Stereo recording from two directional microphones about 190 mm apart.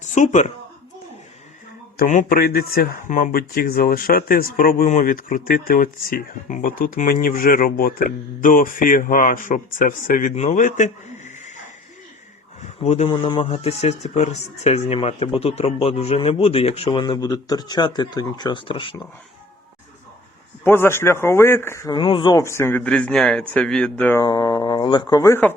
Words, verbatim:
Супер! Тому прийдеться, мабуть, їх залишати. Спробуємо відкрутити оці. Бо тут мені вже роботи дофіга, щоб це все відновити. Будемо намагатися тепер це знімати, бо тут робот вже не буде. Якщо вони будуть торчати, то нічого страшного. Позашляховик, ну, зовсім відрізняється від о, легкових автомобілів.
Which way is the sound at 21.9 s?
25° left (ahead or behind).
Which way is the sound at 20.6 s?
10° left (ahead or behind).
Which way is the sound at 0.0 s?
40° left (ahead or behind).